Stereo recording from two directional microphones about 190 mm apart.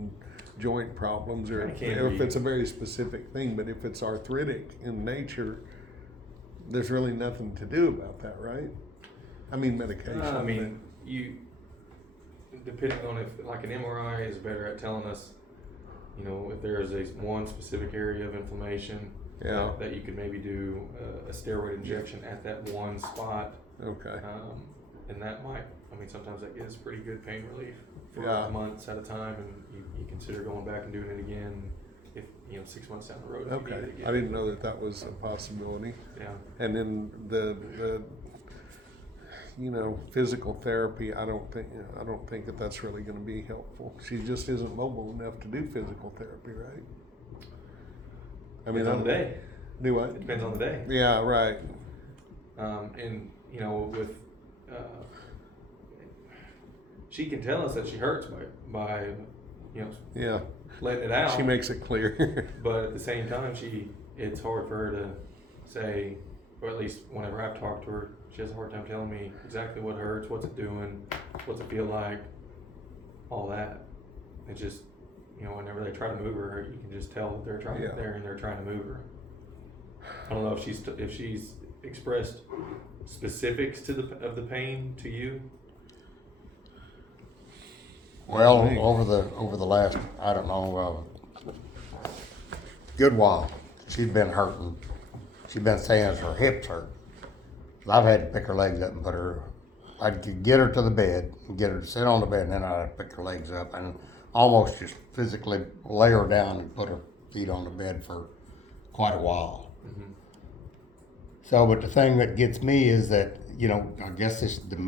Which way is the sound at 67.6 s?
15° right (ahead or behind).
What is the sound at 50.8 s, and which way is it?
Speech, 55° right (ahead or behind).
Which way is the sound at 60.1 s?
60° right (ahead or behind).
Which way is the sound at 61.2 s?
60° right (ahead or behind).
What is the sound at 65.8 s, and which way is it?
Speech, 10° right (ahead or behind).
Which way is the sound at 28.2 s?
55° right (ahead or behind).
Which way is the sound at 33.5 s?
55° right (ahead or behind).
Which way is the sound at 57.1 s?
10° right (ahead or behind).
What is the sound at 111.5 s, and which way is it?
Speech, 40° left (ahead or behind).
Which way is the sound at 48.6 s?
60° right (ahead or behind).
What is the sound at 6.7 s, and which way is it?
Speech, 60° right (ahead or behind).